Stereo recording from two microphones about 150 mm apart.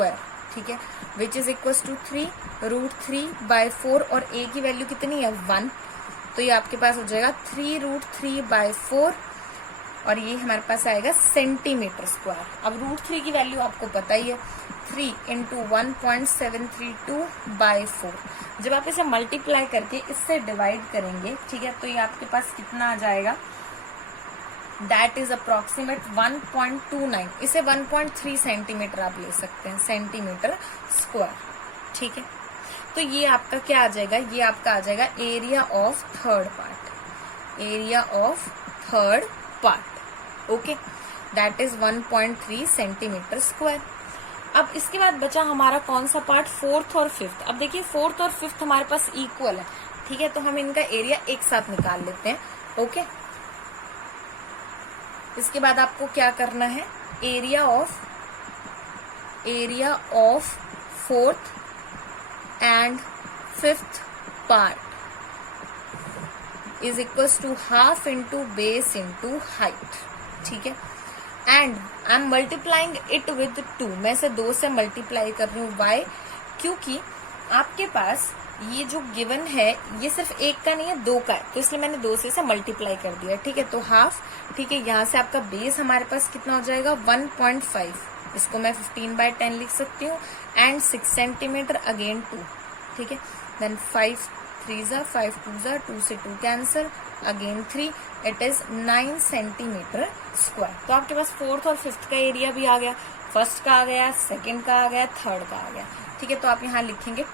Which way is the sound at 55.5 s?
90° left.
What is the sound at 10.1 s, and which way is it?
A woman's voice, 80° left.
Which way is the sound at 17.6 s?
90° left.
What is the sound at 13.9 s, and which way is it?
Speech, 65° left (ahead or behind).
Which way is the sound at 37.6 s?
75° left (ahead or behind).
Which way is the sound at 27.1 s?
70° left (ahead or behind).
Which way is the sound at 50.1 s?
55° left (ahead or behind).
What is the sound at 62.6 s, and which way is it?
Speech, 85° left.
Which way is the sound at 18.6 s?
60° left (ahead or behind).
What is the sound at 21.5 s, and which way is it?
Speech, 70° left (ahead or behind).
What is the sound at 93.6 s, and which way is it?
Speech, 70° left (ahead or behind).